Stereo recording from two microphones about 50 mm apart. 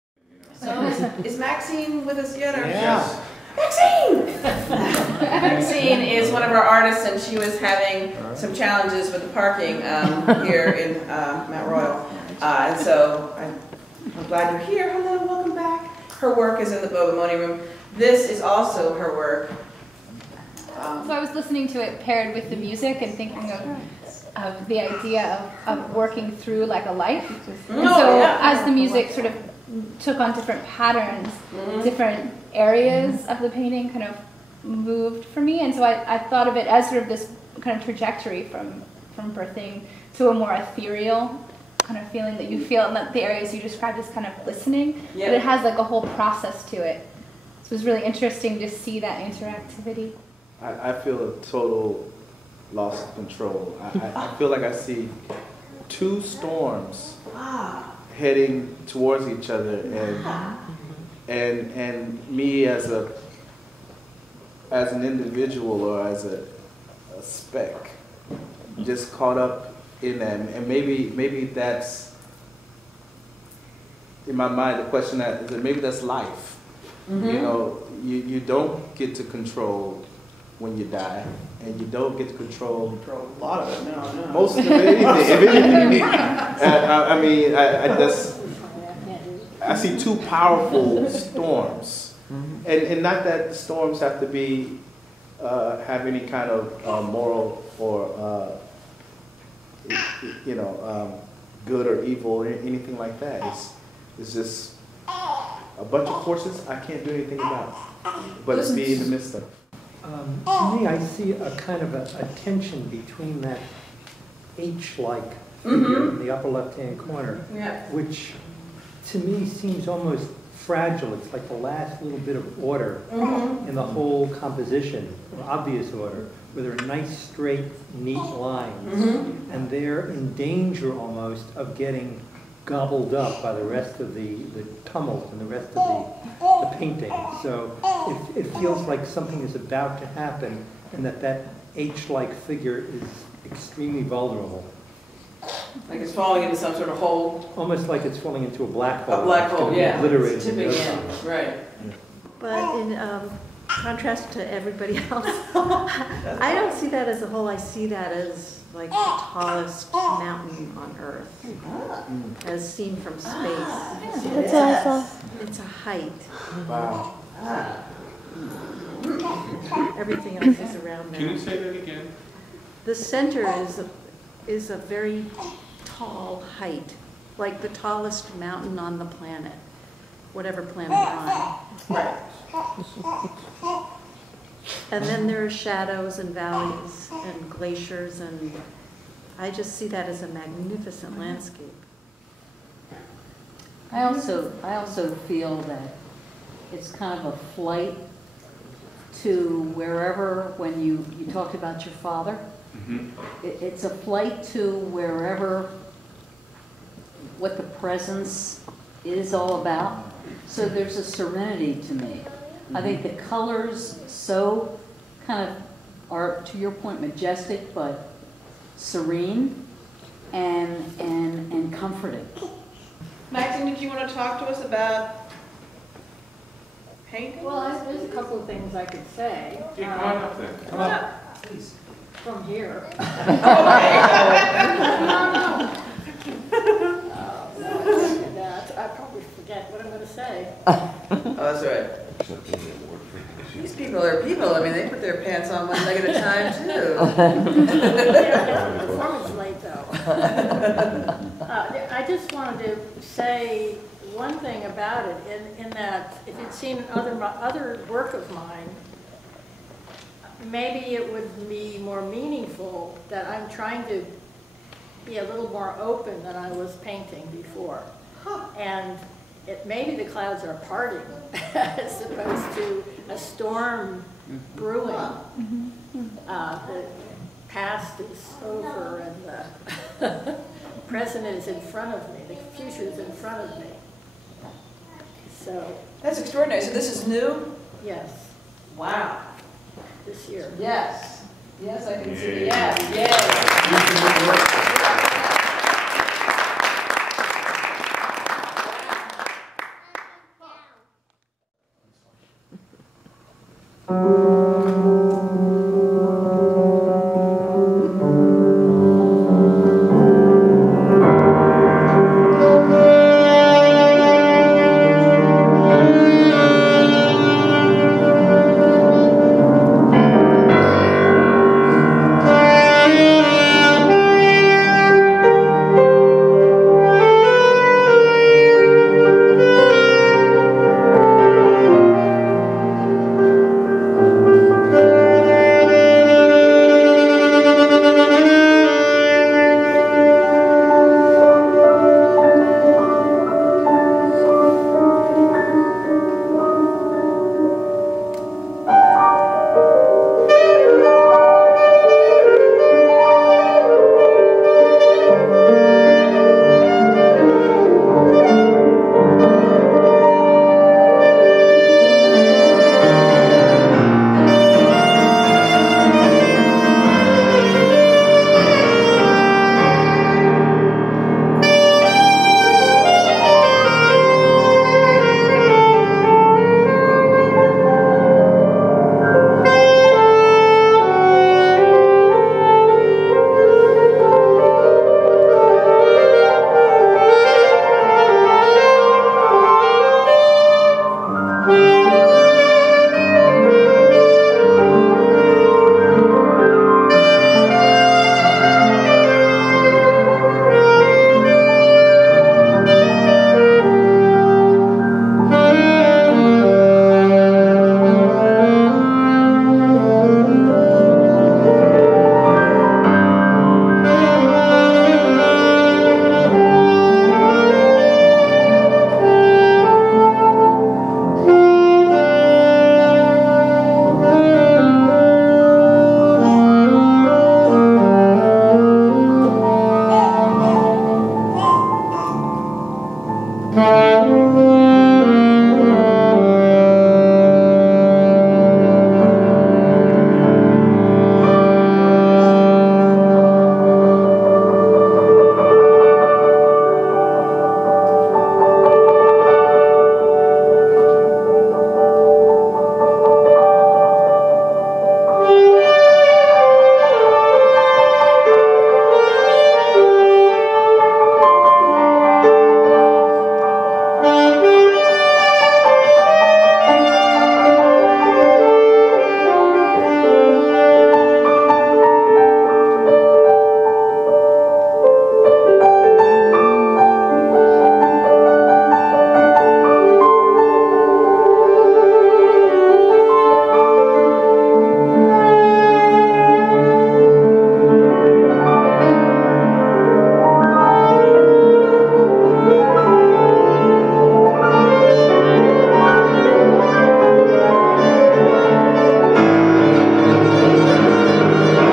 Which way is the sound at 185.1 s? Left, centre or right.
Centre.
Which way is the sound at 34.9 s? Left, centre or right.
Centre.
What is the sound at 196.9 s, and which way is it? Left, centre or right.
Speech, centre.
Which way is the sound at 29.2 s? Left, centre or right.
Centre.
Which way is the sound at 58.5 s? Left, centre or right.
Centre.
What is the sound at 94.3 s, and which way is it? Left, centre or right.
Speech, centre.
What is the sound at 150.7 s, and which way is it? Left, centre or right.
Speech, centre.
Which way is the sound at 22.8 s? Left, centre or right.
Centre.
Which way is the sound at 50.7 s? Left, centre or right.
Centre.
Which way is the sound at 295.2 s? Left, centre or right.
Centre.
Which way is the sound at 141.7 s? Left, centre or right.
Right.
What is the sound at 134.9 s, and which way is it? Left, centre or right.
Speech, centre.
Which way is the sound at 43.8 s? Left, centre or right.
Centre.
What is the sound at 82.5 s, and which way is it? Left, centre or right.
A man's voice, centre.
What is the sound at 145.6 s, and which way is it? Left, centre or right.
Speech, centre.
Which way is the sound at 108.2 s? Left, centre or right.
Centre.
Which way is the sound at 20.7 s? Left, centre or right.
Centre.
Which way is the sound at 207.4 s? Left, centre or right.
Centre.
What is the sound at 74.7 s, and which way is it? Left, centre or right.
A man's voice, centre.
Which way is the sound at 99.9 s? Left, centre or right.
Centre.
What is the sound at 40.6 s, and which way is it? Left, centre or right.
A woman's voice, centre.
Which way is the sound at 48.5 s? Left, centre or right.
Centre.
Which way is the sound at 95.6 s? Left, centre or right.
Centre.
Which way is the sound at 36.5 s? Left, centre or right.
Centre.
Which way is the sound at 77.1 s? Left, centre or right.
Centre.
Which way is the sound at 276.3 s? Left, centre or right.
Centre.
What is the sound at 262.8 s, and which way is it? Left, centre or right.
A woman's voice, centre.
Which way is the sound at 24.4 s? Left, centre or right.
Centre.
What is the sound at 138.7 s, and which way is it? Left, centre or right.
Speech, centre.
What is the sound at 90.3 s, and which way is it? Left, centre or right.
Speech, centre.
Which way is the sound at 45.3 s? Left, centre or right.
Centre.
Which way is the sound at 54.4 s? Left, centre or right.
Centre.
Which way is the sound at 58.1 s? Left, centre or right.
Right.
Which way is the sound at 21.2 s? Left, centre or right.
Right.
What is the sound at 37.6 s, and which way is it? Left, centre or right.
A woman's voice, centre.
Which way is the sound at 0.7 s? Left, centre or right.
Centre.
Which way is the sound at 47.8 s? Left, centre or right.
Centre.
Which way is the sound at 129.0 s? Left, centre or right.
Centre.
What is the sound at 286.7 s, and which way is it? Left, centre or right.
Speech, centre.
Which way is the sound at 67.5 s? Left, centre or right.
Centre.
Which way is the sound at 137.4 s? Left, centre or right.
Centre.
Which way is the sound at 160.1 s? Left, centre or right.
Centre.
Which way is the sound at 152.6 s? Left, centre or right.
Centre.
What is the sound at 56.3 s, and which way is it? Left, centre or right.
A man's voice, centre.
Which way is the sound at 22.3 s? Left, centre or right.
Centre.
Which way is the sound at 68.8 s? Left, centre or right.
Right.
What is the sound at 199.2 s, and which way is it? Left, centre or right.
Speech, centre.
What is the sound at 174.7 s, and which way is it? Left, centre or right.
Speech, centre.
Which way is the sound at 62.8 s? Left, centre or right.
Centre.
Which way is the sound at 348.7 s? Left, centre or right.
Centre.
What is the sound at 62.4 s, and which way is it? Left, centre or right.
Speech, right.